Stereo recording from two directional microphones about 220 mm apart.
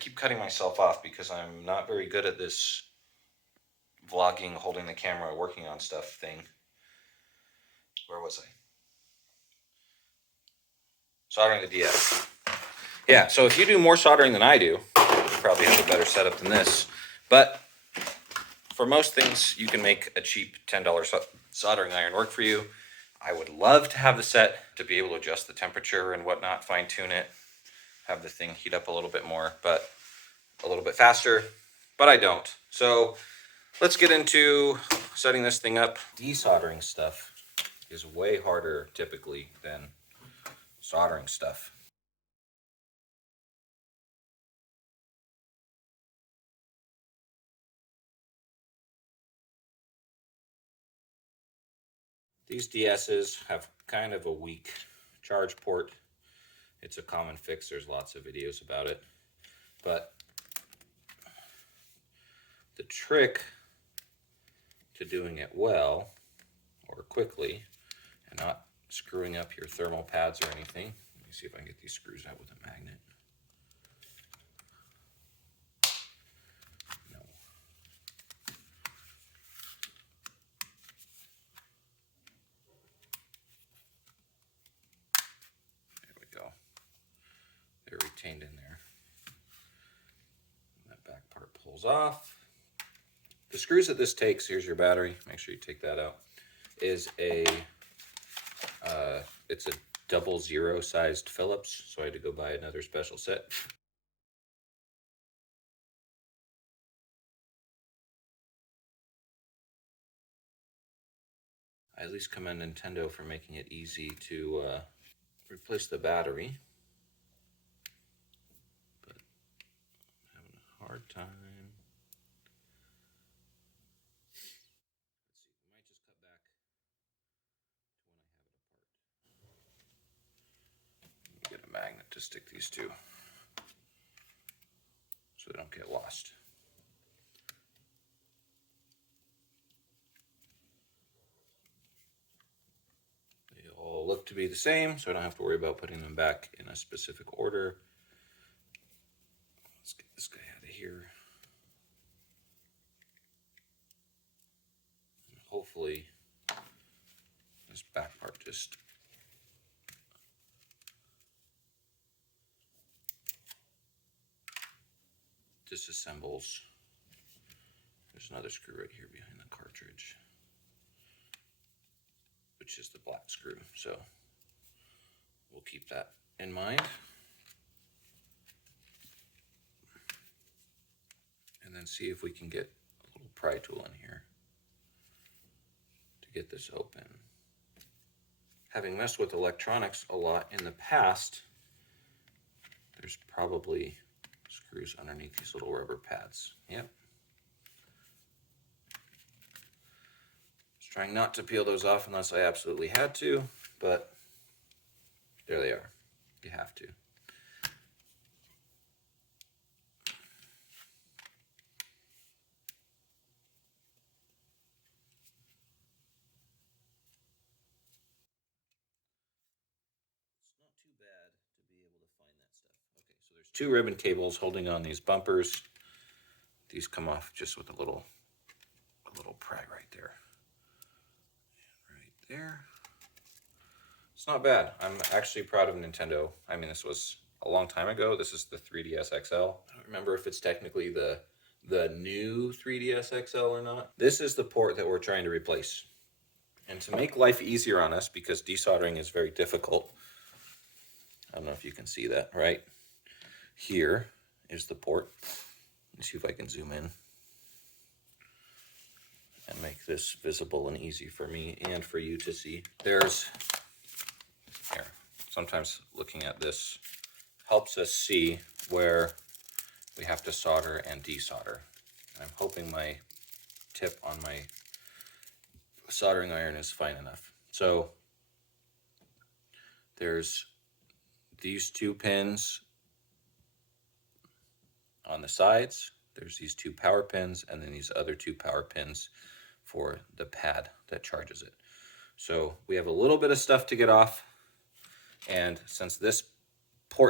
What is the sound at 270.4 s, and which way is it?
Speech, 50° right (ahead or behind).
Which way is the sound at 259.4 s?
40° right (ahead or behind).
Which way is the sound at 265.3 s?
55° right (ahead or behind).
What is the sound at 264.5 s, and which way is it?
Dog, 5° right (ahead or behind).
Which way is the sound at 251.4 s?
40° right (ahead or behind).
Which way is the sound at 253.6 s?
45° right (ahead or behind).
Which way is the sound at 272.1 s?
50° right (ahead or behind).